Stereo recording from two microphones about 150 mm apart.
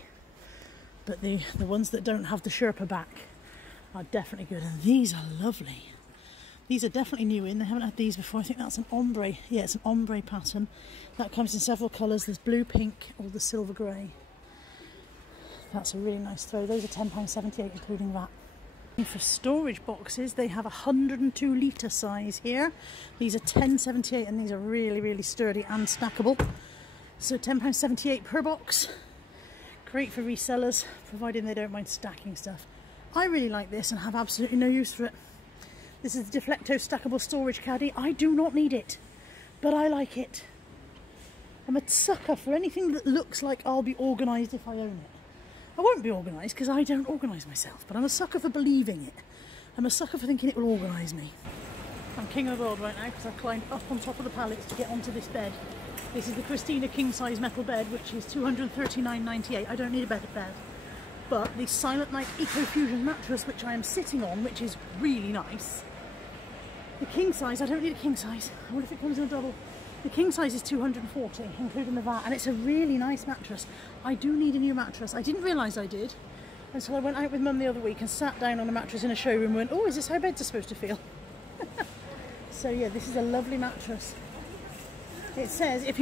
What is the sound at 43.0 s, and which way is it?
Speech, 30° left (ahead or behind).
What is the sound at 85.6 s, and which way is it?
Speech, 15° left (ahead or behind).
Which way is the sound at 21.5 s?
20° left (ahead or behind).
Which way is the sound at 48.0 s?
25° left (ahead or behind).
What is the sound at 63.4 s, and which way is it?
Speech, 15° right (ahead or behind).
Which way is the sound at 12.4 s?
30° left (ahead or behind).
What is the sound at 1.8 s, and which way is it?
Speech, 50° left (ahead or behind).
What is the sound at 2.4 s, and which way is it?
Speech, 20° left (ahead or behind).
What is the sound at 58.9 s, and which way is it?
Speech, centre (ahead or behind).